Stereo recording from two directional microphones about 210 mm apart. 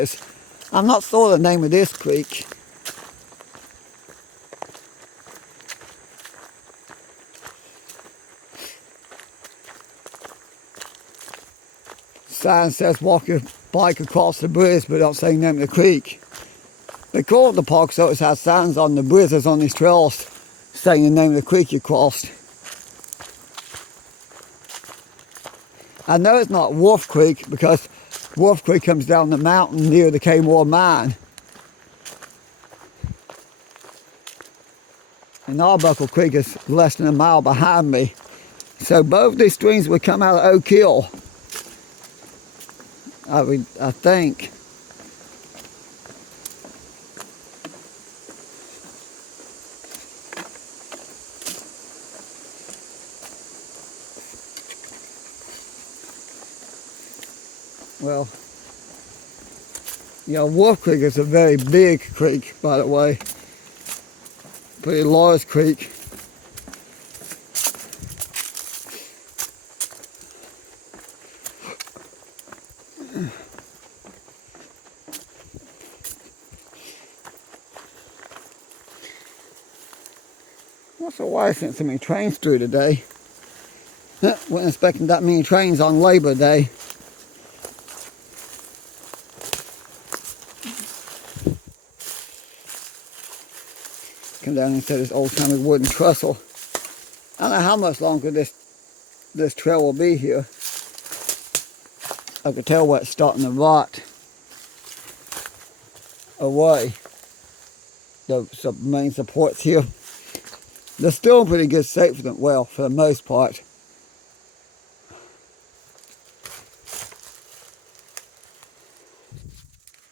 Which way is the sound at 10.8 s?
5° left (ahead or behind).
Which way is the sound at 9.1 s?
5° left (ahead or behind).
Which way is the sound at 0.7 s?
35° left (ahead or behind).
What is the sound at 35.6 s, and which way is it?
Speech, 50° left (ahead or behind).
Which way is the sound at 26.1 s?
40° left (ahead or behind).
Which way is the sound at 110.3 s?
45° left (ahead or behind).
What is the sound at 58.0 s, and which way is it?
Speech, 50° left (ahead or behind).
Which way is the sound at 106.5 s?
25° left (ahead or behind).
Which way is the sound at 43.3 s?
50° left (ahead or behind).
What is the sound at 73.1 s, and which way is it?
Sniff, 45° left (ahead or behind).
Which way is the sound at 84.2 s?
40° left (ahead or behind).